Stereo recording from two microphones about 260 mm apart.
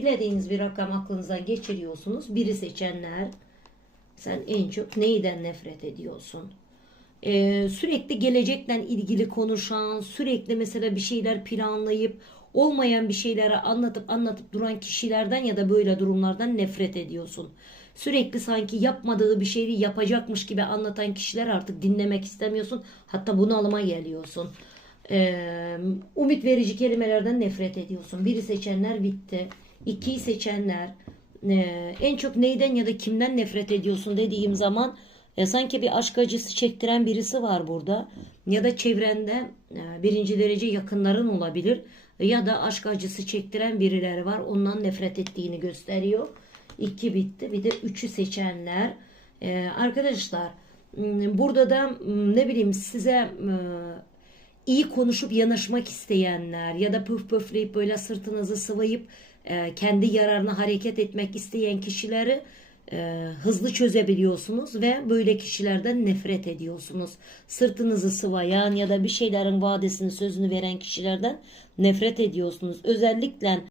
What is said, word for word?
Dilediğiniz bir rakam aklınızdan geçiriyorsunuz. Biri seçenler, sen en çok neyden nefret ediyorsun? Ee, sürekli gelecekle ilgili konuşan, sürekli mesela bir şeyler planlayıp olmayan bir şeyleri anlatıp anlatıp duran kişilerden ya da böyle durumlardan nefret ediyorsun. Sürekli sanki yapmadığı bir şeyi yapacakmış gibi anlatan kişiler artık dinlemek istemiyorsun. Hatta bunalıma geliyorsun. Ee, umut verici kelimelerden nefret ediyorsun. Biri seçenler bitti. İkiyi seçenler e, en çok neyden ya da kimden nefret ediyorsun dediğim zaman e, sanki bir aşk acısı çektiren birisi var burada. Ya da çevrende e, birinci derece yakınların olabilir. Ya da aşk acısı çektiren birileri var. Ondan nefret ettiğini gösteriyor. iki bitti. Bir de üçü seçenler. Ee, arkadaşlar burada da ne bileyim size e, iyi konuşup yanaşmak isteyenler ya da püf püfleyip böyle sırtınızı sıvayıp e, kendi yararına hareket etmek isteyen kişileri e, hızlı çözebiliyorsunuz ve böyle kişilerden nefret ediyorsunuz. Sırtınızı sıvayan ya da bir şeylerin vadesini sözünü veren kişilerden nefret ediyorsunuz. Özellikle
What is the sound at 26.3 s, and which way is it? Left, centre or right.
Speech, left.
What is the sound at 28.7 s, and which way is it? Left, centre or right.
Speech, left.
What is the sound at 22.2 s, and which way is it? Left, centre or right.
Speech, left.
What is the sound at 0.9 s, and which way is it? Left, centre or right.
A woman's voice, left.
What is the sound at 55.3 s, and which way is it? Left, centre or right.
Speech, left.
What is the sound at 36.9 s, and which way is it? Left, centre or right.
A woman's voice, left.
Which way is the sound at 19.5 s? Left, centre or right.
Left.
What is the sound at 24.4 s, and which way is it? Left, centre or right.
Speech, left.